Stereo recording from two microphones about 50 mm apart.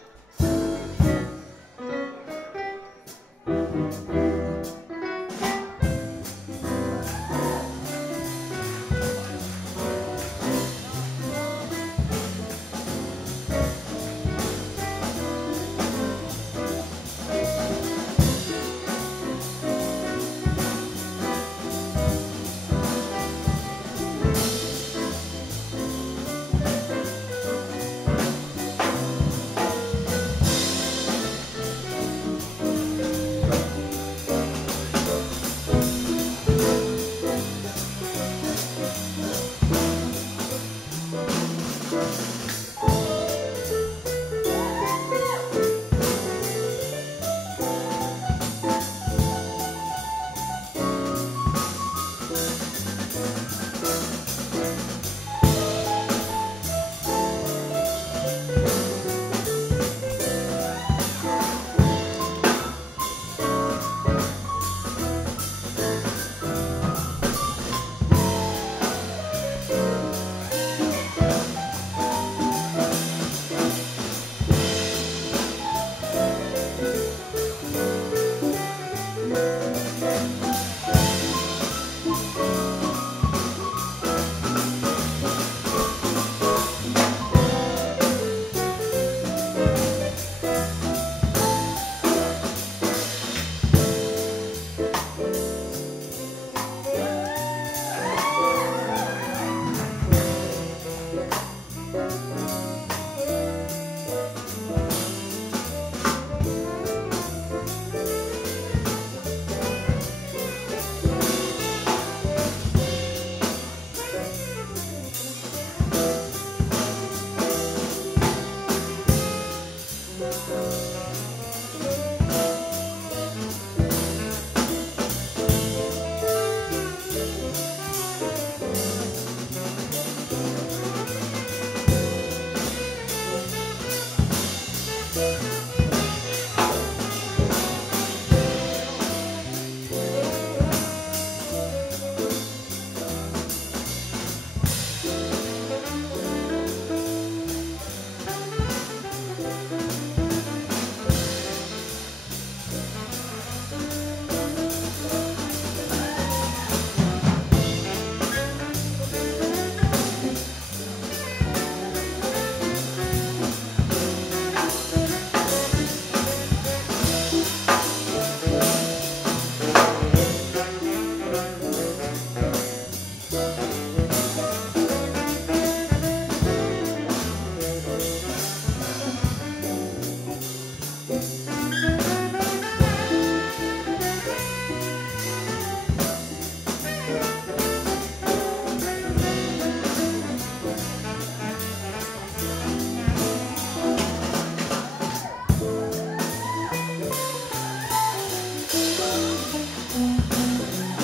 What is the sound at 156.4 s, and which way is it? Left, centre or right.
Music, centre.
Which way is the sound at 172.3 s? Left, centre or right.
Centre.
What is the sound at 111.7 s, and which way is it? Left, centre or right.
Music, centre.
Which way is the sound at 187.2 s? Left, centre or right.
Centre.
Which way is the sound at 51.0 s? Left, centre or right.
Centre.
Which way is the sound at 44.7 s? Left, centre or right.
Centre.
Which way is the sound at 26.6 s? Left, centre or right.
Centre.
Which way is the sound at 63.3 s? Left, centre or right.
Centre.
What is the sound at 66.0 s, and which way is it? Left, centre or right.
Music, centre.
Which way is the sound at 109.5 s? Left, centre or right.
Centre.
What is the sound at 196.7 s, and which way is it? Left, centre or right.
Music, centre.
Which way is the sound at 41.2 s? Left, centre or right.
Centre.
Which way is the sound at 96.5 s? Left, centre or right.
Centre.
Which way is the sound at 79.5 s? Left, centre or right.
Centre.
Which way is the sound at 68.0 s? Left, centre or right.
Centre.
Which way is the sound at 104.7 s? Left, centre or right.
Centre.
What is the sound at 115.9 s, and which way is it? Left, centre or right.
Music, centre.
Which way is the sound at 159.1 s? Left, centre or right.
Centre.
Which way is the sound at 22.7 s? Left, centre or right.
Centre.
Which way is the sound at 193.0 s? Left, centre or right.
Centre.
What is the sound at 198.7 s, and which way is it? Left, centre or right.
Music, centre.